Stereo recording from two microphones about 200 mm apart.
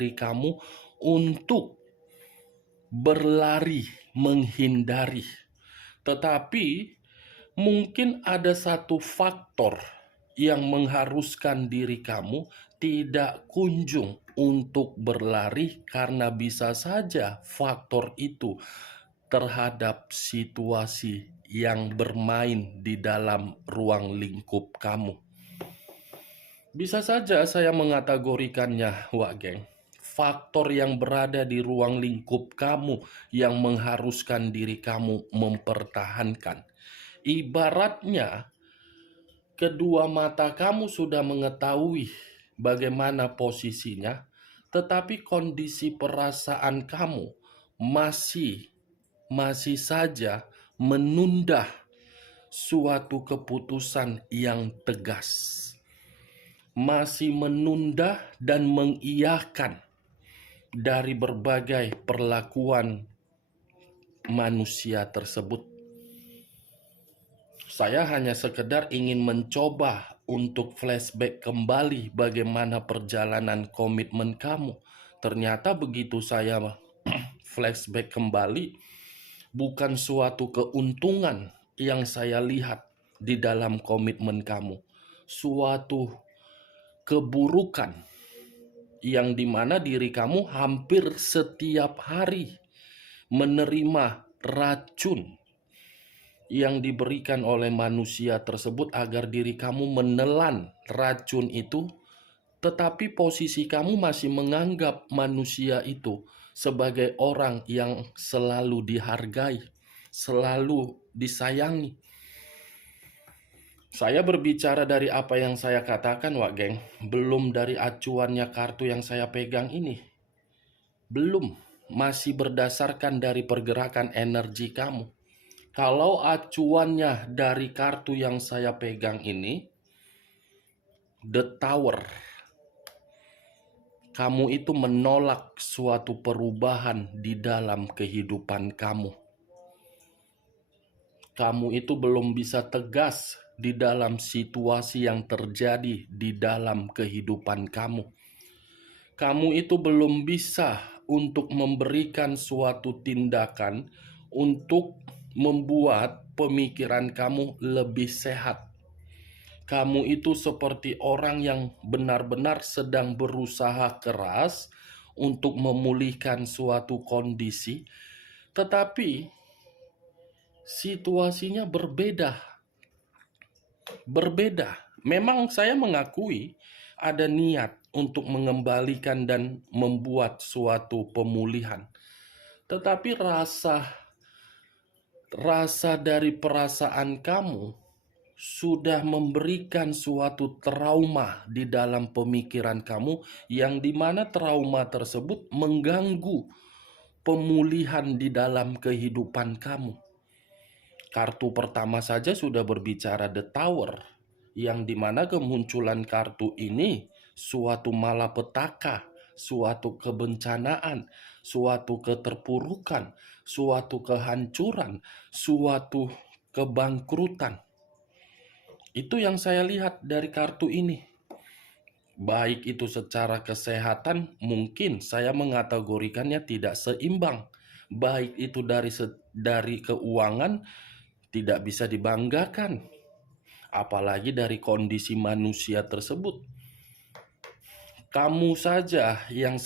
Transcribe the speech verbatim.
kamu untuk berlari, menghindari. Tetapi mungkin ada satu faktor yang mengharuskan diri kamu tidak kunjung untuk berlari, karena bisa saja faktor itu terhadap situasi yang bermain di dalam ruang lingkup kamu. Bisa saja saya mengategorikannya, Wak Geng, faktor yang berada di ruang lingkup kamu yang mengharuskan diri kamu mempertahankan. Ibaratnya, kedua mata kamu sudah mengetahui bagaimana posisinya, tetapi kondisi perasaan kamu masih, masih saja menunda suatu keputusan yang tegas. Masih menunda dan mengiyakan dari berbagai perlakuan manusia tersebut. Saya hanya sekedar ingin mencoba untuk flashback kembali bagaimana perjalanan komitmen kamu. Ternyata begitu saya flashback kembali, bukan suatu keuntungan yang saya lihat di dalam komitmen kamu. Suatu keburukan yang dimana diri kamu hampir setiap hari menerima racun yang diberikan oleh manusia tersebut agar diri kamu menelan racun itu, tetapi posisi kamu masih menganggap manusia itu sebagai orang yang selalu dihargai, selalu disayangi. Saya berbicara dari apa yang saya katakan, Wak Geng, belum dari acuannya kartu yang saya pegang ini. Belum, masih berdasarkan dari pergerakan energi kamu. Kalau acuannya dari kartu yang saya pegang ini, The Tower. Kamu itu menolak suatu perubahan di dalam kehidupan kamu. Kamu itu belum bisa tegas di dalam situasi yang terjadi di dalam kehidupan kamu. Kamu itu belum bisa untuk memberikan suatu tindakan untuk membuat pemikiran kamu lebih sehat. Kamu itu seperti orang yang benar-benar sedang berusaha keras untuk memulihkan suatu kondisi, tetapi situasinya berbeda. Berbeda. Memang saya mengakui ada niat untuk mengembalikan dan membuat suatu pemulihan. Tetapi rasa rasa dari perasaan kamu sudah memberikan suatu trauma di dalam pemikiran kamu, yang dimana trauma tersebut mengganggu pemulihan di dalam kehidupan kamu. Kartu pertama saja sudah berbicara The Tower, yang dimana kemunculan kartu ini suatu malapetaka, suatu kebencanaan, suatu keterpurukan, suatu kehancuran, suatu kebangkrutan. Itu yang saya lihat dari kartu ini. Baik itu secara kesehatan, mungkin saya mengategorikannya tidak seimbang. Baik itu dari dari keuangan, tidak bisa dibanggakan, apalagi dari kondisi manusia tersebut. Kamu saja yang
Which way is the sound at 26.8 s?
40° right (ahead or behind).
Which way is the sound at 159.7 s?
45° right (ahead or behind).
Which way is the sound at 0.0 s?
50° right (ahead or behind).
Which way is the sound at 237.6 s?
40° right (ahead or behind).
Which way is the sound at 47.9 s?
50° right (ahead or behind).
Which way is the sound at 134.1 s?
50° right (ahead or behind).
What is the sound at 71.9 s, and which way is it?
Speech, 45° right (ahead or behind).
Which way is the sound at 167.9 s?
45° right (ahead or behind).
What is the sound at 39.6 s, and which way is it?
Speech, 40° right (ahead or behind).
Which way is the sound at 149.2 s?
45° right (ahead or behind).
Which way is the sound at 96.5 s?
40° right (ahead or behind).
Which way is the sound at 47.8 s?
50° right (ahead or behind).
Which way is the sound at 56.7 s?
40° right (ahead or behind).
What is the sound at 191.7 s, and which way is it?
Speech, 50° right (ahead or behind).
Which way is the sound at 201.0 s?
45° right (ahead or behind).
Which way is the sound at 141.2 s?
40° right (ahead or behind).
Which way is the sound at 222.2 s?
45° right (ahead or behind).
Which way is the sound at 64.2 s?
45° right (ahead or behind).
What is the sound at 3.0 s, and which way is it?
Speech, 50° right (ahead or behind).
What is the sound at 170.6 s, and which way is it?
Speech, 40° right (ahead or behind).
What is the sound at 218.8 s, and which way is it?
Speech, 40° right (ahead or behind).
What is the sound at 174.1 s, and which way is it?
Speech, 50° right (ahead or behind).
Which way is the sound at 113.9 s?
45° right (ahead or behind).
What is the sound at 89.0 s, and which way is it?
Speech, 40° right (ahead or behind).